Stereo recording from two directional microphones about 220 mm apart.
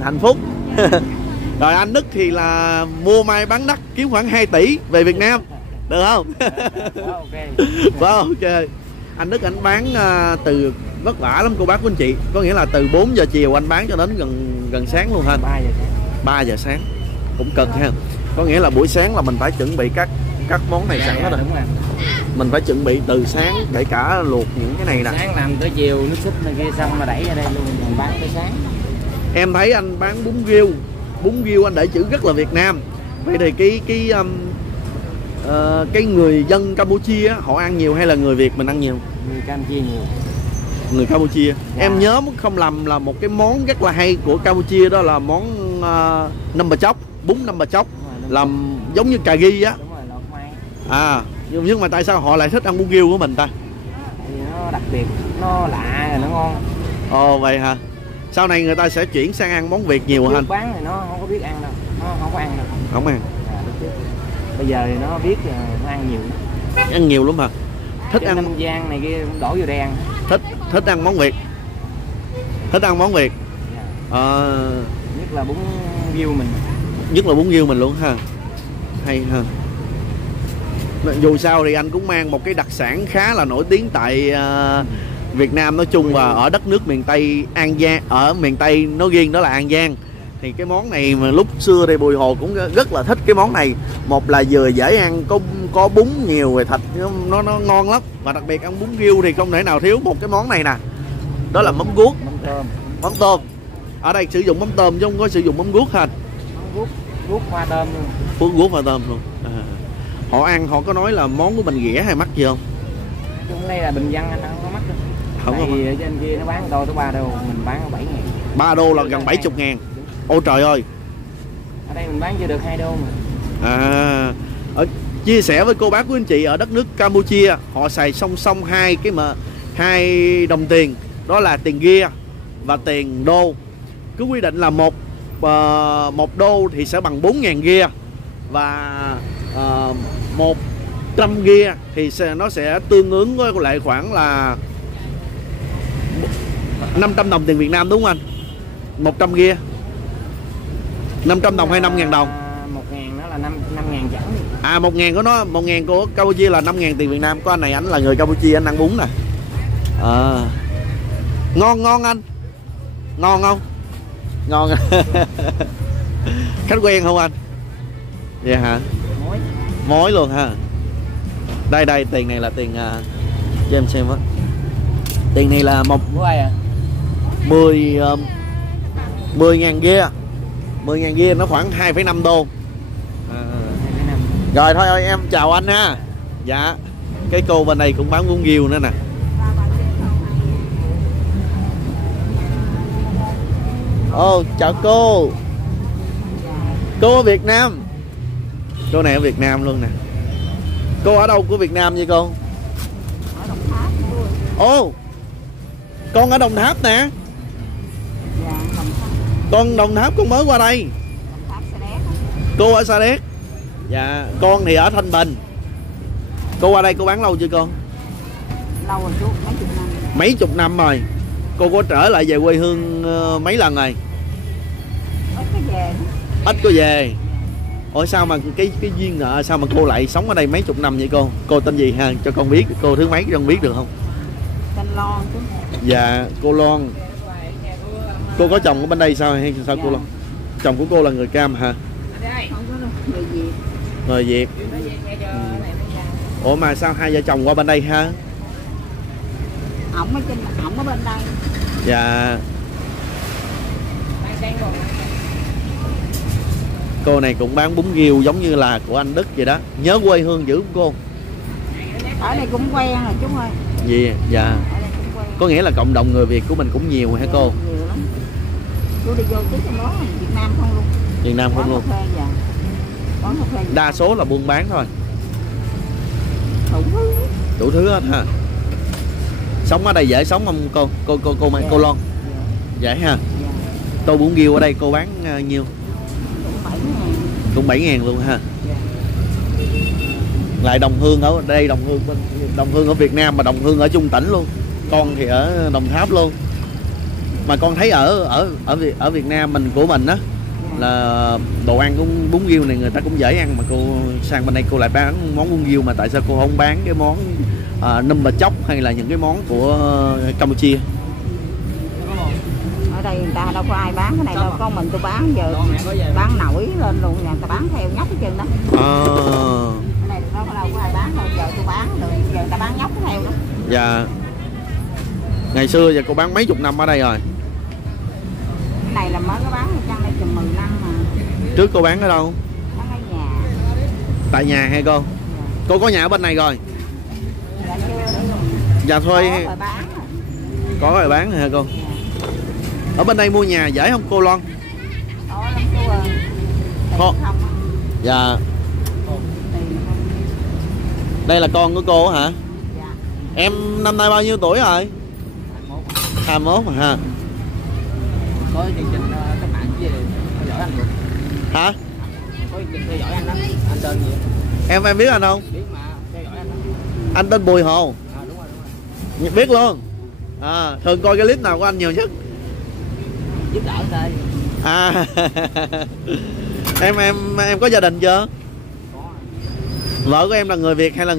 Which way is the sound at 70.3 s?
45° left (ahead or behind).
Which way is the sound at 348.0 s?
25° left (ahead or behind).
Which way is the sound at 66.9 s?
35° left (ahead or behind).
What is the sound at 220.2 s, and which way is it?
Speech, 35° left (ahead or behind).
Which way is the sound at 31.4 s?
45° left (ahead or behind).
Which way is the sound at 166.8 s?
35° left (ahead or behind).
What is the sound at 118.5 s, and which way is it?
Speech, 35° left (ahead or behind).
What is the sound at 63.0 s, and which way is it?
Speech, 35° left (ahead or behind).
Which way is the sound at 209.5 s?
30° left (ahead or behind).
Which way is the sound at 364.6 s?
45° left (ahead or behind).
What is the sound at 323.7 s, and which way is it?
Speech, 45° left (ahead or behind).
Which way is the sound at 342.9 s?
40° left (ahead or behind).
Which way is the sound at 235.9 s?
35° left (ahead or behind).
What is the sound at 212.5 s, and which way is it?
Speech, 35° left (ahead or behind).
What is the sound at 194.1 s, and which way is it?
Speech, 20° left (ahead or behind).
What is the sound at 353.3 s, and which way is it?
Speech, 30° left (ahead or behind).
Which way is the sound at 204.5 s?
40° left (ahead or behind).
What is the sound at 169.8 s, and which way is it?
Speech, 35° left (ahead or behind).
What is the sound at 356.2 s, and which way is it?
Speech, 35° left (ahead or behind).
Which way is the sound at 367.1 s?
40° left (ahead or behind).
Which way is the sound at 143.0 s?
45° left (ahead or behind).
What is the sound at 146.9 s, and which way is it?
Speech, 45° left (ahead or behind).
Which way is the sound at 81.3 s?
40° left (ahead or behind).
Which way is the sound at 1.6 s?
30° left (ahead or behind).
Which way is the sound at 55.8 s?
10° left (ahead or behind).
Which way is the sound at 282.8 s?
40° left (ahead or behind).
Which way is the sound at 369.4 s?
40° left (ahead or behind).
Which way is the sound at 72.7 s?
35° left (ahead or behind).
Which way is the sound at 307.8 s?
45° left (ahead or behind).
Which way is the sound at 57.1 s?
40° left (ahead or behind).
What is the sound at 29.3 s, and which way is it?
Speech, 40° left (ahead or behind).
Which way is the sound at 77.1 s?
35° left (ahead or behind).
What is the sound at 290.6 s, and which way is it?
Speech, 30° left (ahead or behind).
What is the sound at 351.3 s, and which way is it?
Speech, 30° left (ahead or behind).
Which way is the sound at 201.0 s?
40° left (ahead or behind).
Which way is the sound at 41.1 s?
35° left (ahead or behind).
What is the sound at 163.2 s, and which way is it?
Speech, 35° left (ahead or behind).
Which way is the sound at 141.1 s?
40° left (ahead or behind).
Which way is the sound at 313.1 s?
5° left (ahead or behind).